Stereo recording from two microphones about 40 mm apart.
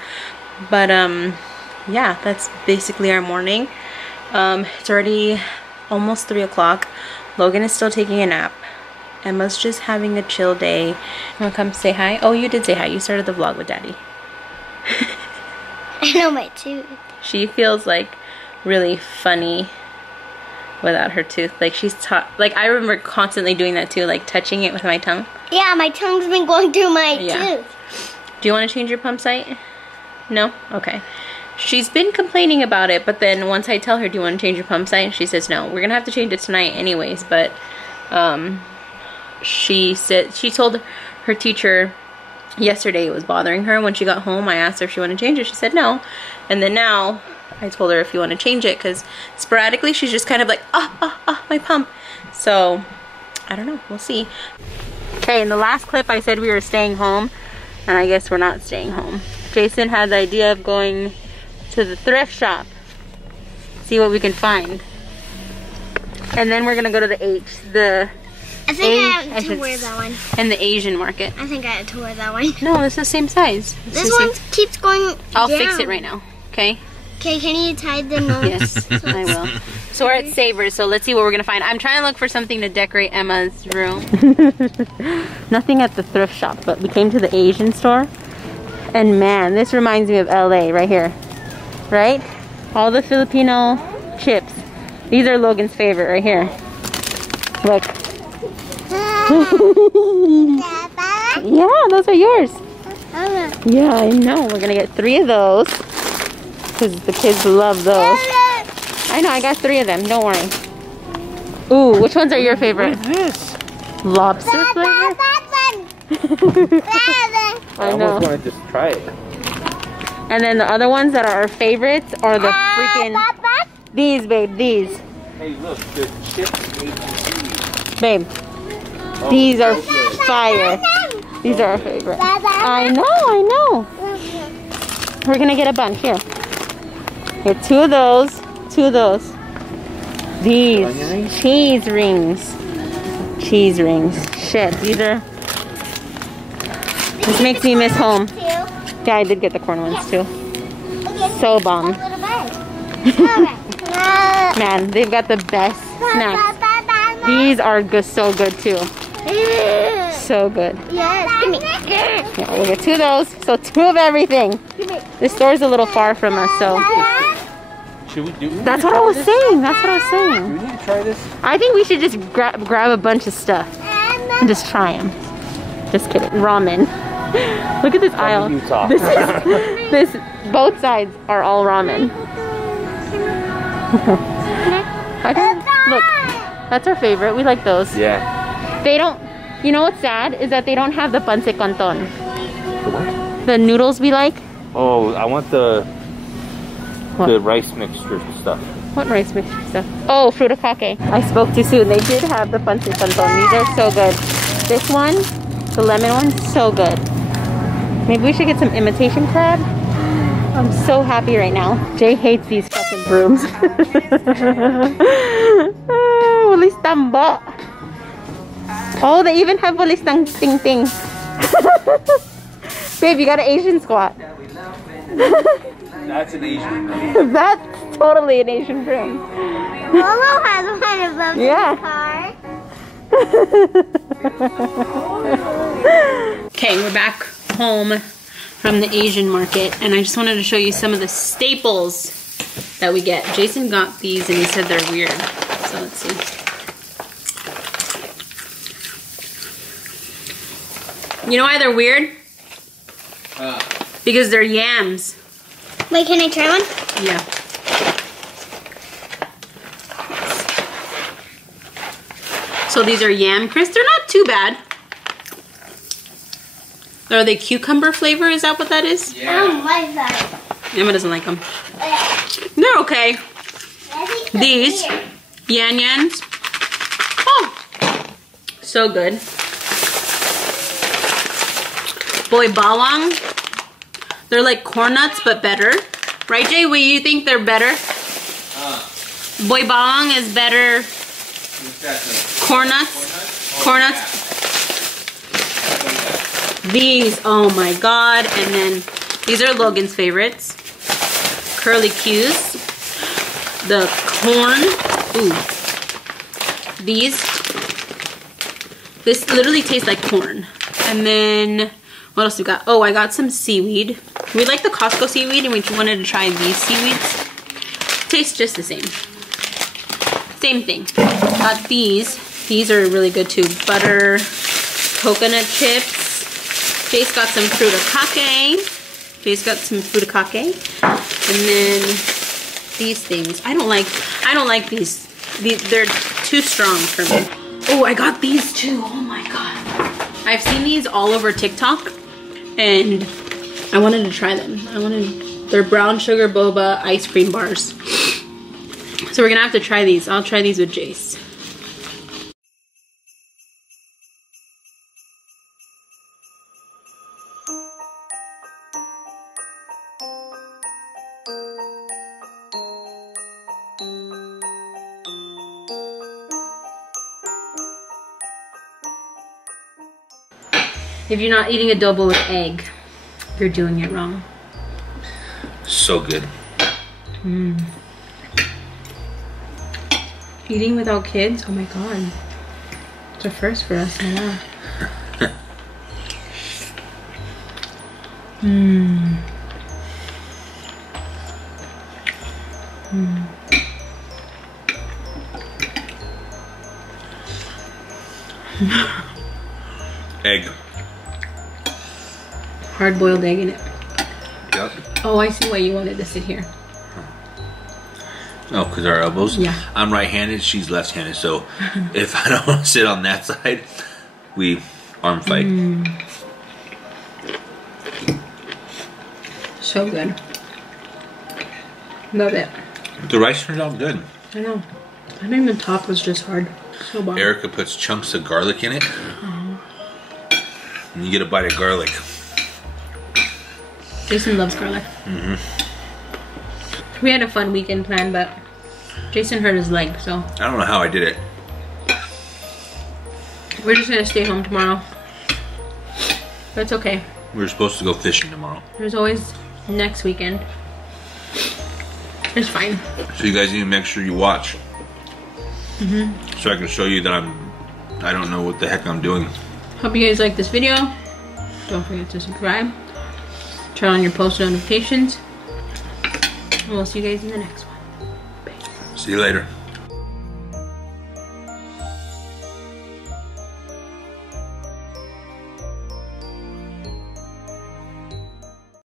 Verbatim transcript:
But um yeah, that's basically our morning. Um it's already almost three o'clock. Logan is still taking a nap. Emma's just having a chill day. You wanna come say hi? Oh, you did say hi. You started the vlog with Daddy. I know my tooth. She feels like really funny without her tooth. Like she's taught, like I remember constantly doing that too, like touching it with my tongue. Yeah, my tongue's been going through my yeah. tooth. Do you want to change your pump site? No? Okay. She's been complaining about it, but then once I tell her, do you want to change your pump site? She says no. We're gonna have to change it tonight anyways, but um she said she told her teacher yesterday it was bothering her. When she got home, I asked her if she wanted to change it. She said no. And then now I told her if you want to change it, because sporadically she's just kind of like, ah, ah, ah, my pump. So I don't know, we'll see. Okay, in the last clip I said we were staying home, and I guess we're not staying home. Jason had the idea of going to the thrift shop, see what we can find, and then we're gonna go to the H, the I think A I have to wear that one. And the Asian market. I think I have to wear that one. No, it's the same size. This, this one keeps going I'll down. fix it right now, okay? Okay, can you tie the knot? Yes, so I will. So we're at Savers, so let's see what we're gonna find. I'm trying to look for something to decorate Emma's room. Nothing at the thrift shop, but we came to the Asian store. And man, this reminds me of L A right here. Right? All the Filipino chips. These are Logan's favorite right here. Look. Yeah, those are yours. Yeah, I know. We're gonna get three of those. Because the kids love those. I know, I got three of them. Don't worry. Ooh, which ones are your favorite? What is this? Lobster flavor? I know. I almost want to just try it. And then the other ones that are our favorites are the freaking... These, babe, these. Hey, look, the chips A B C. Babe, oh, these are good. Fire. These are our favorite. I know, I know. We're gonna get a bunch here. Get two of those, two of those. These cheese rings. Cheese rings. Shit, these are... This makes me miss home. Yeah, I did get the corn ones too. So bomb. Man, they've got the best snacks. These are good, so good too. So good. Yeah, we'll get two of those. So two of everything. This store's a little far from us, so. Should we do it? That's what I was saying. That's what I was saying. Do we need to try this? I think we should just gra grab a bunch of stuff and just try them. Just kidding. Ramen. Look at this aisle. This is, this, both sides are all ramen. Okay. Look, that's our favorite. We like those. Yeah. They don't, you know what's sad? Is that they don't have the pancit canton. The what? The noodles we like. Oh, I want the, what? the rice mixture stuff. What rice mixture stuff? Oh, furikake. I spoke too soon. They did have the pancit canton. These are so good. This one, the lemon one's so good. Maybe we should get some imitation crab. I'm so happy right now. Jay hates these fucking brooms. Oh, walis tambo. Oh, they even have walis tang ting ting. Babe, you got an Asian squat. That's an Asian broom. That's totally an Asian broom. Momo has one of them yeah. in the car. Okay, we're back home from the Asian market, and I just wanted to show you some of the staples that we get. Jason got these and he said they're weird, so let's see. You know why they're weird? Uh. Because they're yams. Wait, can I try one? Yeah. So these are yam crisps. They're not too bad. Are they cucumber flavor? Is that what that is? Yeah. I don't like that. Emma doesn't like them. Yeah. They're okay. These weird. Yan Yans. Oh, so good. Boy Bawang. They're like corn nuts, but better. Right, Jay? What do you think they're better? Uh, Boy Bawang is better. Corn nuts. Corn nuts. Oh, yeah. These, oh my god. And then these are Logan's favorites. Curly Q's. The corn. Ooh. These. This literally tastes like corn. And then, what else we got? Oh, I got some seaweed. We like the Costco seaweed and we wanted to try these seaweeds. Tastes just the same. Same thing. Got these. These are really good too. Butter, coconut chips. Faith got some furikake. Faith got some furikake. And then these things. I don't like I don't like these. These they're too strong for me. Oh, I got these too. Oh my god. I've seen these all over TikTok and I wanted to try them. I wanted they're brown sugar boba ice cream bars. So we're gonna have to try these. I'll try these with Jace. If you're not eating adobo with egg, you're doing it wrong. So good. Mm. Feeding without kids? Oh my god. It's a first for us now. Mmm. Mmm. Egg. Hard-boiled egg in it. Yep. Oh, I see why you wanted to sit here. Oh, because our elbows? Yeah. I'm right-handed, she's left-handed, so if I don't want to sit on that side, we arm fight. Mm. So good. Love it. The rice turned out good. I know. I think the top was just hard. So bomb. Erica puts chunks of garlic in it. Oh. And you get a bite of garlic. Jason loves garlic. Mm-hmm. We had a fun weekend plan, but Jason hurt his leg, so. I don't know how I did it. We're just gonna stay home tomorrow. That's okay. We were supposed to go fishing tomorrow. There's always next weekend. It's fine. So you guys need to make sure you watch. Mm-hmm. So I can show you that I'm, I don't know what the heck I'm doing. Hope you guys like this video. Don't forget to subscribe. Turn on your post notifications. And we'll see you guys in the next one. Bye. See you later.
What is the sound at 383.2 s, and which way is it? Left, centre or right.
Speech, left.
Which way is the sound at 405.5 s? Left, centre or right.
Centre.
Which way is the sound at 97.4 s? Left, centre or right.
Left.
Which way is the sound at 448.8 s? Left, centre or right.
Left.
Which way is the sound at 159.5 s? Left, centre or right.
Right.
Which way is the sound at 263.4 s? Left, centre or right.
Centre.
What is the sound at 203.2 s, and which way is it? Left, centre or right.
A woman's voice, left.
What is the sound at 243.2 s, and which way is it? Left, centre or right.
Speech, centre.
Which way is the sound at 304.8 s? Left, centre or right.
Centre.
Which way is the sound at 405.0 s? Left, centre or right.
Centre.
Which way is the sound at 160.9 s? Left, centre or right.
Right.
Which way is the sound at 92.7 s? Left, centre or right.
Left.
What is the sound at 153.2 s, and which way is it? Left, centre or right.
Speech, left.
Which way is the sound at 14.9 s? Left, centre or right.
Left.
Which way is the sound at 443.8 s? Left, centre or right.
Left.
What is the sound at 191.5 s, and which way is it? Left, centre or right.
Speech, centre.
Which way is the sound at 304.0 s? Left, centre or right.
Centre.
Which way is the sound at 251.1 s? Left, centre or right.
Centre.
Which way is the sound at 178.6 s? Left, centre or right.
Centre.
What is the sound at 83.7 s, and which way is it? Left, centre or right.
Speech, left.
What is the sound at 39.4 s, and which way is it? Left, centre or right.
A woman's voice, left.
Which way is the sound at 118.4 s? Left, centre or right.
Right.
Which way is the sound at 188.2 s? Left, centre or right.
Centre.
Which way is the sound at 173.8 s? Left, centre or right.
Left.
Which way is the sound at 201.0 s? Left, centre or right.
Centre.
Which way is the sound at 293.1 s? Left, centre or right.
Centre.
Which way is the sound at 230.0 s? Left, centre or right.
Left.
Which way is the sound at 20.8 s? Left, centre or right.
Left.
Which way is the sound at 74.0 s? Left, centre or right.
Centre.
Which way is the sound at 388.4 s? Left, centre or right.
Centre.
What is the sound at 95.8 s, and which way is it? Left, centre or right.
Speech, centre.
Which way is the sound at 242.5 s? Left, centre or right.
Centre.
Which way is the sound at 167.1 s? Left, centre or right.
Left.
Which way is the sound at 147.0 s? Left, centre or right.
Centre.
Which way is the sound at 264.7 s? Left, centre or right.
Centre.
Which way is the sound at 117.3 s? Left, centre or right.
Left.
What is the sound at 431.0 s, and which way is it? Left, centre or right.
Speech, centre.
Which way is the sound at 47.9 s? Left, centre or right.
Left.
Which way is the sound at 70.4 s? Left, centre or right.
Left.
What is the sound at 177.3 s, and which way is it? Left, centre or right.
Music, centre.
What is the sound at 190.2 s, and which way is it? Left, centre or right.
Speech, centre.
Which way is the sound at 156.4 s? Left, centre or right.
Right.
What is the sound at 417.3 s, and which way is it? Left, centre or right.
Biting, centre.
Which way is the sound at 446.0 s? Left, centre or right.
Centre.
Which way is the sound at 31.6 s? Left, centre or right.
Centre.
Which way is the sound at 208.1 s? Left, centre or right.
Centre.